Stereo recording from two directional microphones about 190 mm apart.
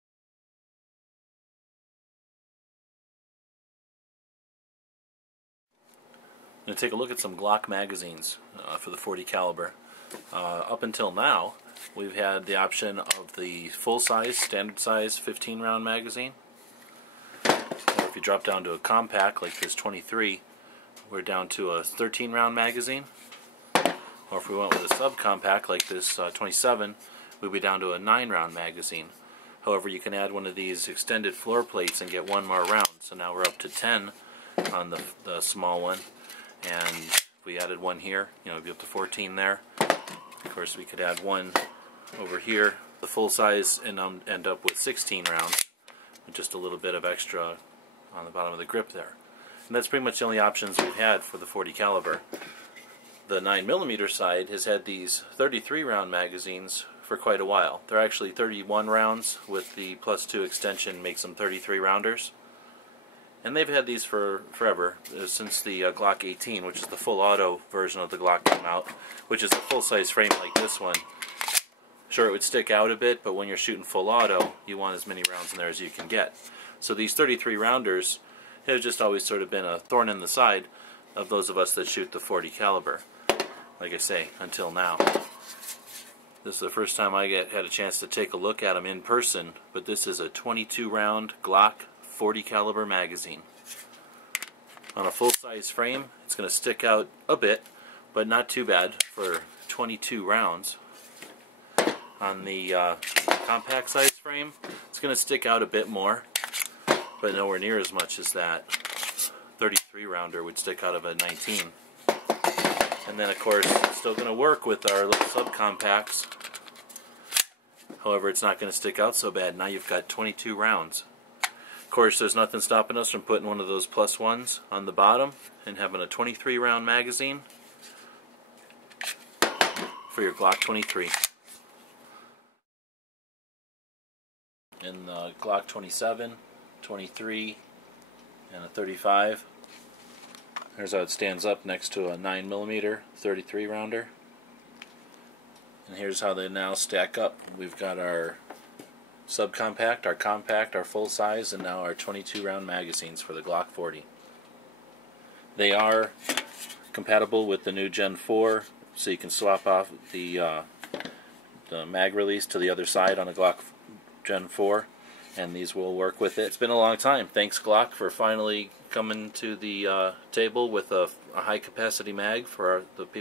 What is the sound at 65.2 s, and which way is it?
Speech, 10° right (ahead or behind).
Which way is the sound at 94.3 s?
Centre (ahead or behind).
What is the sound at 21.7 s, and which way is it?
Speech, 10° right (ahead or behind).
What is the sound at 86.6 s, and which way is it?
Speech, 10° right (ahead or behind).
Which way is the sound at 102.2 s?
15° right (ahead or behind).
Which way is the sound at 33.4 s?
10° right (ahead or behind).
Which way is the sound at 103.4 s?
15° right (ahead or behind).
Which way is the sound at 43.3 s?
10° right (ahead or behind).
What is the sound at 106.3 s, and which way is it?
Shuffling cards, centre (ahead or behind).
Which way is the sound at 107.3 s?
15° right (ahead or behind).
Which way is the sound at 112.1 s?
5° right (ahead or behind).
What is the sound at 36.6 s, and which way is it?
Speech, 5° right (ahead or behind).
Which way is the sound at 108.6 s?
Centre (ahead or behind).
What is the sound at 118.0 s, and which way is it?
Speech, 15° right (ahead or behind).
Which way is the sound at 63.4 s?
10° right (ahead or behind).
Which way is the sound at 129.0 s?
5° right (ahead or behind).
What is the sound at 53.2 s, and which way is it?
Speech, 15° right (ahead or behind).